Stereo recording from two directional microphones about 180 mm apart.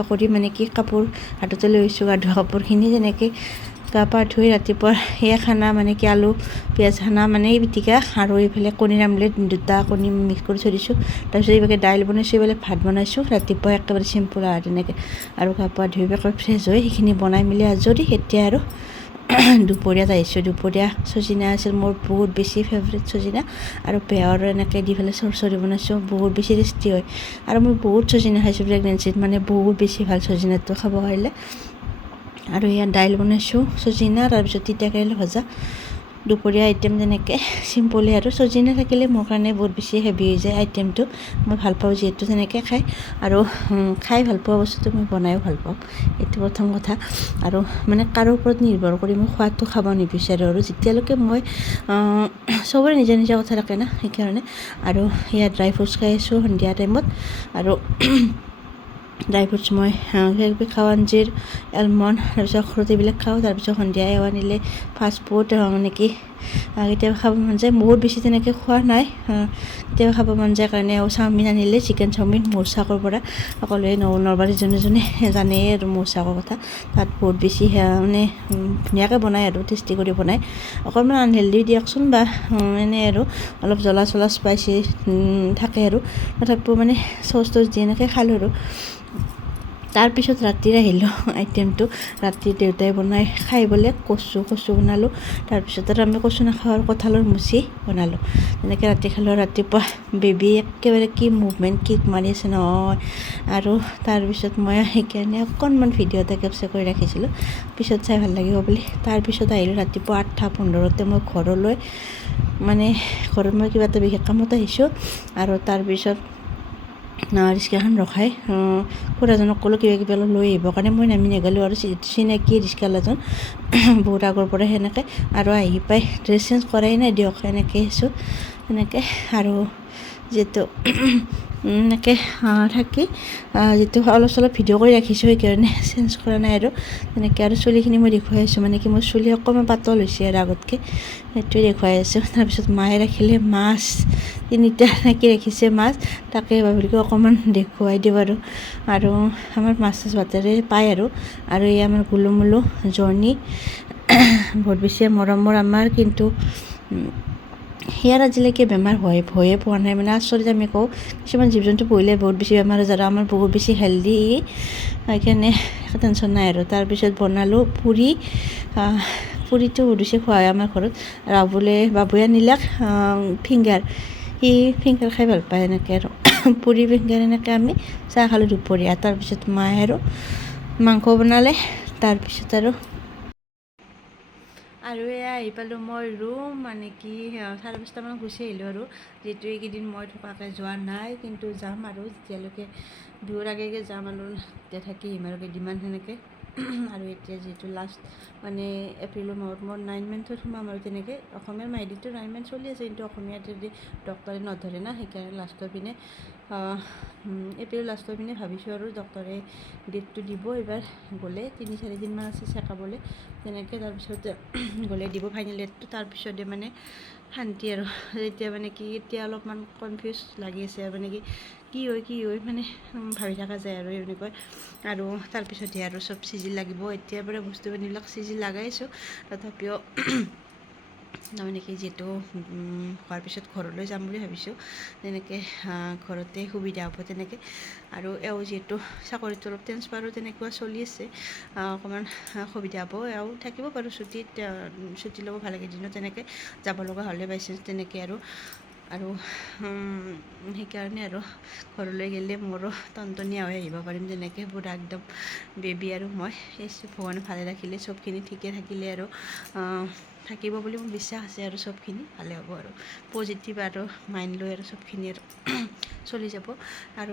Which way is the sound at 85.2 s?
5° left (ahead or behind).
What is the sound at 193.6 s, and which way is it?
Speech, 5° right (ahead or behind).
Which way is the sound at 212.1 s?
20° right (ahead or behind).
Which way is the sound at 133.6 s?
15° left (ahead or behind).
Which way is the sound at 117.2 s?
Centre (ahead or behind).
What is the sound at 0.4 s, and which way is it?
A woman's voice, 10° left (ahead or behind).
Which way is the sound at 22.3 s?
Centre (ahead or behind).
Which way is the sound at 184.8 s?
Centre (ahead or behind).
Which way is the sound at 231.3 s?
5° right (ahead or behind).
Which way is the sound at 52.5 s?
Centre (ahead or behind).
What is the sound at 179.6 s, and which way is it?
Speech, 5° left (ahead or behind).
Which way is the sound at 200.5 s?
15° right (ahead or behind).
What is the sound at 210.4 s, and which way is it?
A woman's voice, 20° right (ahead or behind).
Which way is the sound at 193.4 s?
20° right (ahead or behind).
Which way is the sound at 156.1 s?
Centre (ahead or behind).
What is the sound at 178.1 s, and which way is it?
Speech, centre (ahead or behind).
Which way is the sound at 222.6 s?
5° left (ahead or behind).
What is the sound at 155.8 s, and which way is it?
Speech, 10° right (ahead or behind).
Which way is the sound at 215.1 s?
Centre (ahead or behind).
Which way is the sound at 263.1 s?
Centre (ahead or behind).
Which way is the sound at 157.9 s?
5° left (ahead or behind).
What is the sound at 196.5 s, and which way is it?
Speech, 20° right (ahead or behind).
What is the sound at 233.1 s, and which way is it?
Speech, 5° right (ahead or behind).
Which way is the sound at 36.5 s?
5° left (ahead or behind).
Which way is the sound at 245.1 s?
Centre (ahead or behind).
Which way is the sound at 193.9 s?
15° right (ahead or behind).